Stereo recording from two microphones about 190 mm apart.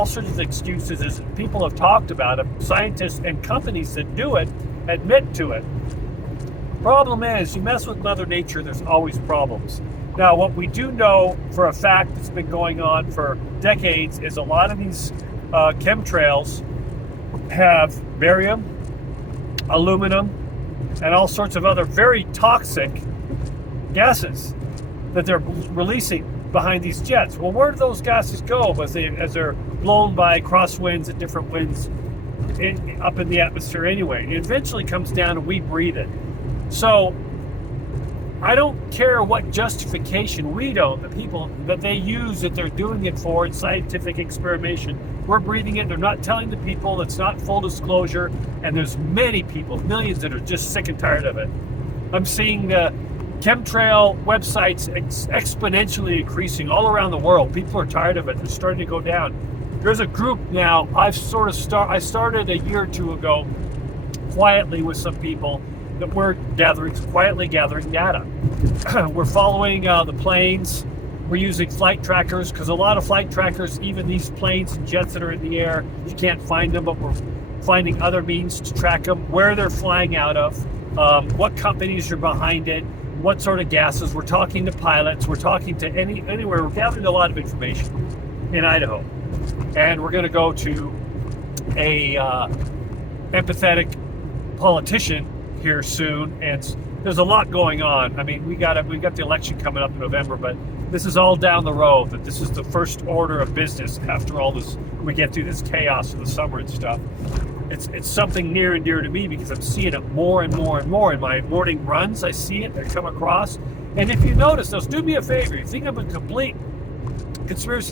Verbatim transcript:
all sorts of excuses, as people have talked about it. Scientists and companies that do it admit to it. Problem is, you mess with Mother Nature, there's always problems. Now, what we do know for a fact that's been going on for decades is a lot of these uh, chemtrails have barium, aluminum, and all sorts of other very toxic gases that they're releasing behind these jets. Well, where do those gases go as, they, as they're blown by crosswinds and different winds in, up in the atmosphere anyway? It eventually comes down and we breathe it. So I don't care what justification we don't, the people that they use, that they're doing it for in scientific experimentation. We're breathing it. They're not telling the people. It's not full disclosure. And there's many people, millions, that are just sick and tired of it. I'm seeing uh, chemtrail websites ex- exponentially increasing all around the world. People are tired of it. They're starting to go down. There's a group now. I've sort of start. I started a year or two ago, quietly with some people, that we're gathering, quietly gathering data. We're following uh, the planes. We're using flight trackers, because a lot of flight trackers, even these planes and jets that are in the air, you can't find them, but we're finding other means to track them, where they're flying out of, um, what companies are behind it, what sort of gases. We're talking to pilots. We're talking to any anywhere. We're gathering a lot of information in Idaho. And we're going to go to a uh, empathetic politician here soon, and there's a lot going on. I mean, we got a, we've got the election coming up in November, but this is all down the road. That this is the first order of business after all this. We get through this chaos of the summer and stuff. It's it's something near and dear to me, because I'm seeing it more and more and more in my morning runs. I see it. I come across, and if you notice, now do me a favor. You think I'm a complete conspiracy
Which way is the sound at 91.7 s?
20° right (ahead or behind).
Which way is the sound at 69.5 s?
20° right (ahead or behind).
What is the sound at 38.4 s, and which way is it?
Speech, 20° right (ahead or behind).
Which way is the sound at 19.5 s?
15° right (ahead or behind).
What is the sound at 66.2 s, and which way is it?
Speech, 20° right (ahead or behind).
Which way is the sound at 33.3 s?
20° right (ahead or behind).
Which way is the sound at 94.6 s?
20° right (ahead or behind).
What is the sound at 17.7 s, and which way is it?
Speech, 15° right (ahead or behind).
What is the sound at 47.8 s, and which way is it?
Speech, 20° right (ahead or behind).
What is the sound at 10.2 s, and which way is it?
Speech, 20° right (ahead or behind).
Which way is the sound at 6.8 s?
20° right (ahead or behind).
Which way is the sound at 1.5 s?
20° right (ahead or behind).